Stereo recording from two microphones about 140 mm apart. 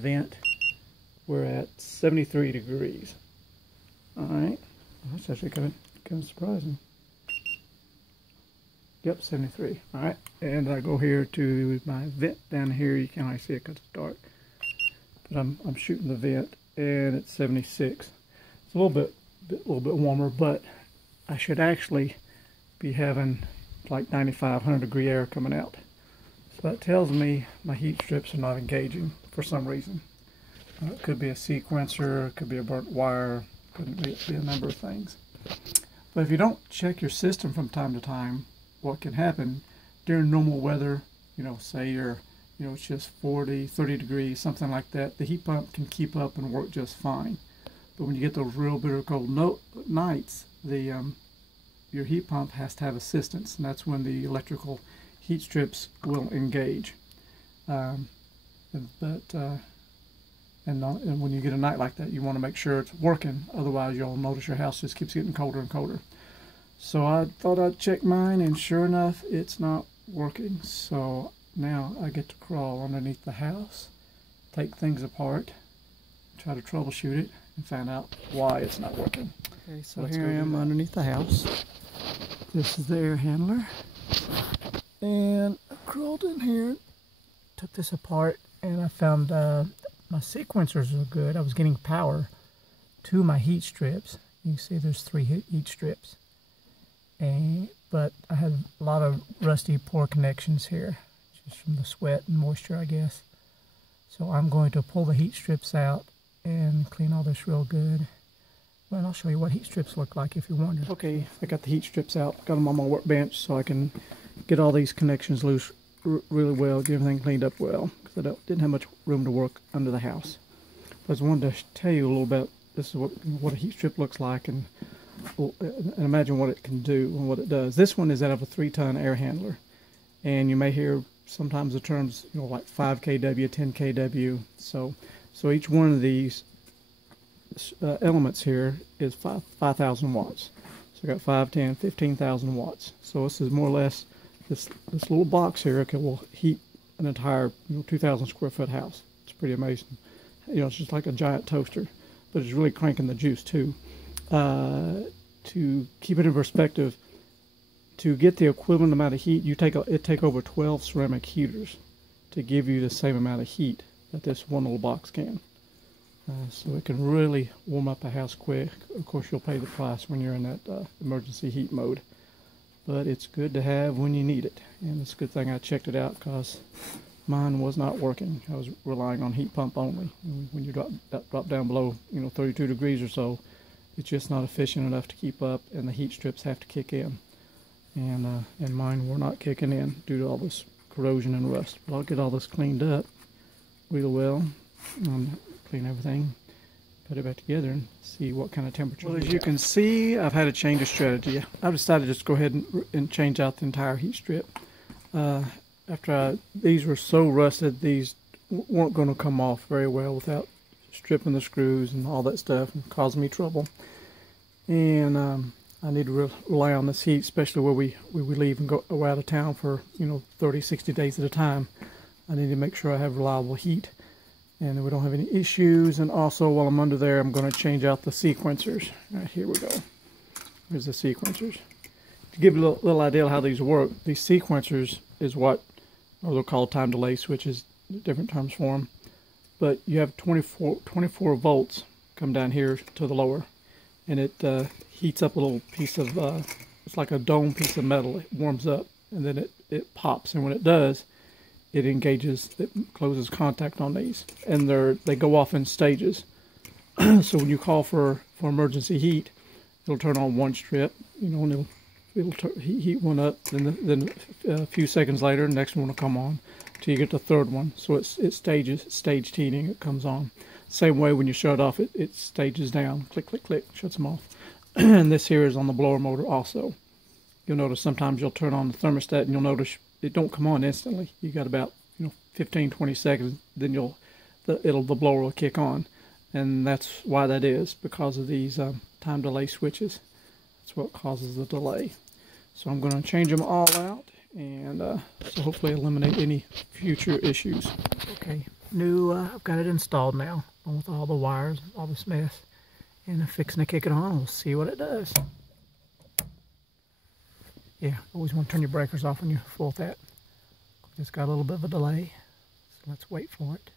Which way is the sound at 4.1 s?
15° left (ahead or behind).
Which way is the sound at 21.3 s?
5° left (ahead or behind).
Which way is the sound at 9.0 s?
20° left (ahead or behind).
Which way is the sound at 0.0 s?
15° left (ahead or behind).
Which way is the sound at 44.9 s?
5° right (ahead or behind).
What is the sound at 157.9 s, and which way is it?
Speech, 10° right (ahead or behind).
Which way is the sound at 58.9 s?
5° right (ahead or behind).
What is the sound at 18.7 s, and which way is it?
Speech, 30° left (ahead or behind).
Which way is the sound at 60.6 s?
5° right (ahead or behind).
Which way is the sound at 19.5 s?
20° left (ahead or behind).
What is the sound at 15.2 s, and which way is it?
Speech, 15° left (ahead or behind).